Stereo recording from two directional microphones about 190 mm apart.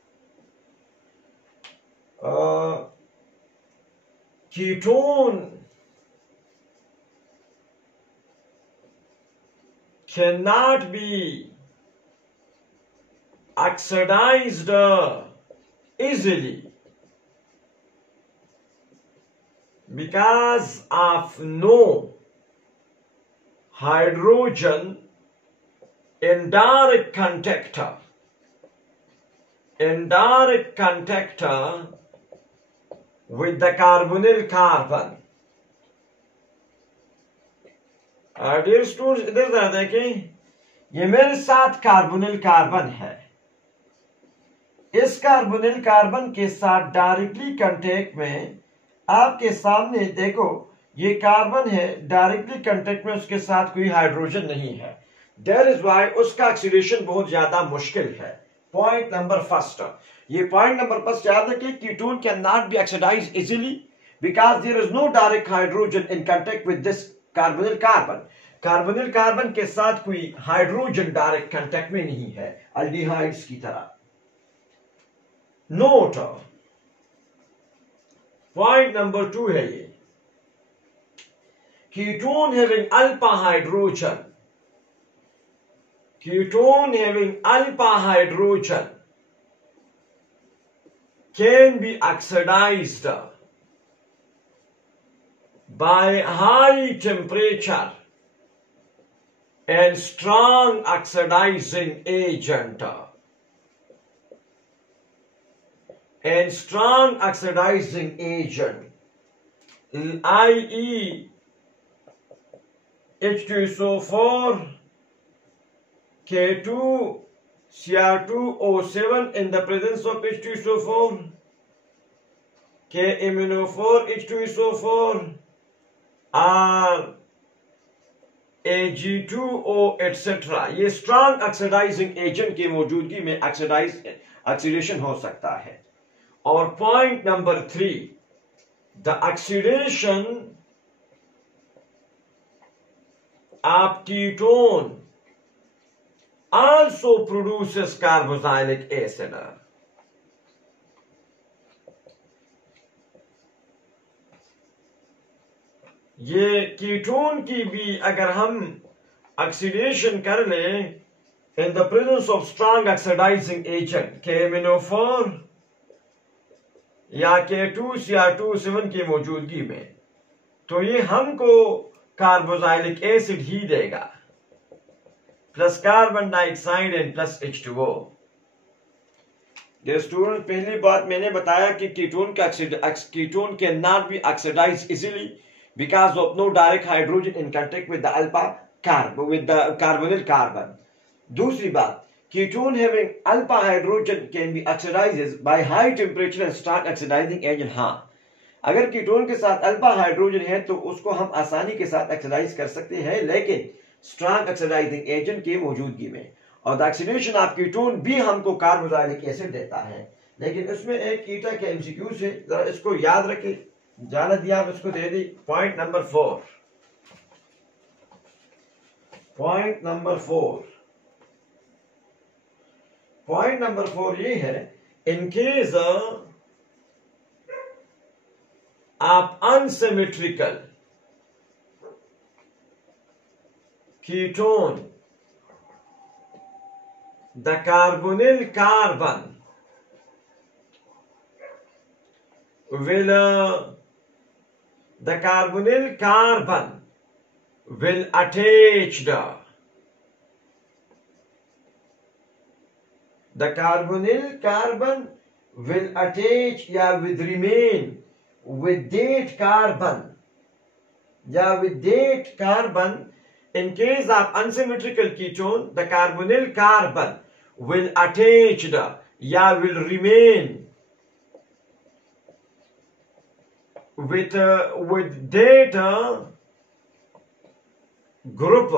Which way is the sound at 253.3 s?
10° left (ahead or behind).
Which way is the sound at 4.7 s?
15° left (ahead or behind).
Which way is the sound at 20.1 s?
15° left (ahead or behind).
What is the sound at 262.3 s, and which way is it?
A man's voice, 15° left (ahead or behind).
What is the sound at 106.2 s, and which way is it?
Speech, 10° left (ahead or behind).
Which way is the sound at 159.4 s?
10° left (ahead or behind).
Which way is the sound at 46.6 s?
10° left (ahead or behind).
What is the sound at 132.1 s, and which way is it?
Speech, 35° left (ahead or behind).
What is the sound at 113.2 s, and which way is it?
Speech, 15° left (ahead or behind).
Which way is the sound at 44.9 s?
10° left (ahead or behind).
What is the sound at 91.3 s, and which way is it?
A man's voice, 10° left (ahead or behind).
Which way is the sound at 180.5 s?
35° left (ahead or behind).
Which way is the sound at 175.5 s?
5° left (ahead or behind).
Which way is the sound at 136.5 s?
20° left (ahead or behind).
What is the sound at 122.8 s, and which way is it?
Speech, 15° left (ahead or behind).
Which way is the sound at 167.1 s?
10° left (ahead or behind).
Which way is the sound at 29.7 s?
10° left (ahead or behind).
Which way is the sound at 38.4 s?
10° left (ahead or behind).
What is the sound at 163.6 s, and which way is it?
A man's voice, 10° left (ahead or behind).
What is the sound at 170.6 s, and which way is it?
A man's voice, 10° left (ahead or behind).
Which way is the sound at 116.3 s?
20° left (ahead or behind).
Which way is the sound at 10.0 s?
15° left (ahead or behind).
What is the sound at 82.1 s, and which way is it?
A man's voice, 20° left (ahead or behind).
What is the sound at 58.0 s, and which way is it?
Speech, 20° left (ahead or behind).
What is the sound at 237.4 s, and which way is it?
Speech, 15° left (ahead or behind).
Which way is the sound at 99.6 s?
10° left (ahead or behind).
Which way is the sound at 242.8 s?
10° left (ahead or behind).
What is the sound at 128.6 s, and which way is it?
Speech, 10° left (ahead or behind).